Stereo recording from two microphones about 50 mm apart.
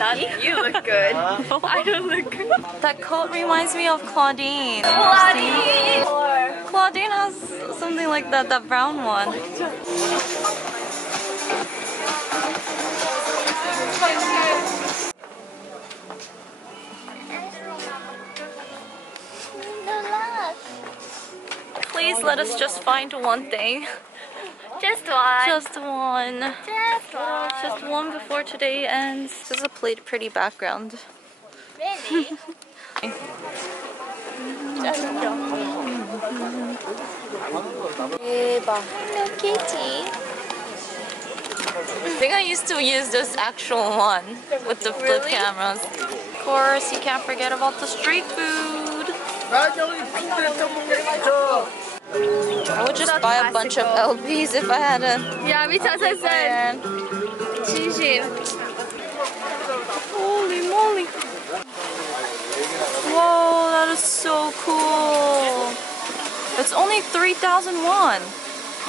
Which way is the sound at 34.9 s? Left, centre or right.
Left.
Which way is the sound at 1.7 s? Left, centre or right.
Left.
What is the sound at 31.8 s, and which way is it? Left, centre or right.
A woman's voice, centre.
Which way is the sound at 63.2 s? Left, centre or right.
Centre.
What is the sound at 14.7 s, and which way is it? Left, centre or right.
Music, left.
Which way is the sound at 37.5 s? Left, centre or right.
Left.